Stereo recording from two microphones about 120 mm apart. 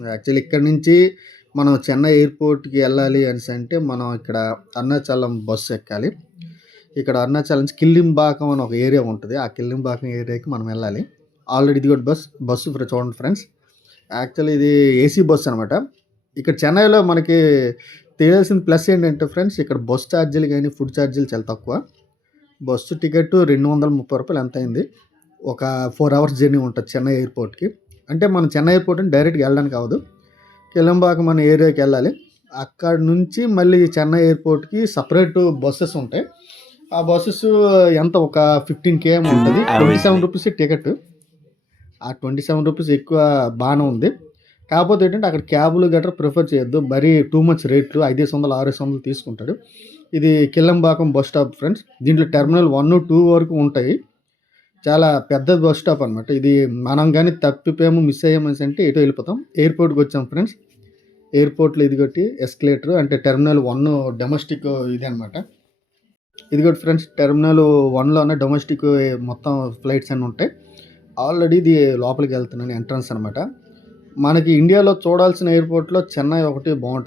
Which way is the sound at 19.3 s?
30° left (ahead or behind).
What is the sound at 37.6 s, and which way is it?
Speech, 30° left (ahead or behind).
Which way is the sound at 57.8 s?
20° left (ahead or behind).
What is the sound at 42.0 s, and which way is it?
Speech, 30° left (ahead or behind).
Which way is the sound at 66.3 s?
25° left (ahead or behind).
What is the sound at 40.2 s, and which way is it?
Speech, 25° left (ahead or behind).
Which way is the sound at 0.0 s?
30° left (ahead or behind).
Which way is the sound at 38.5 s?
30° left (ahead or behind).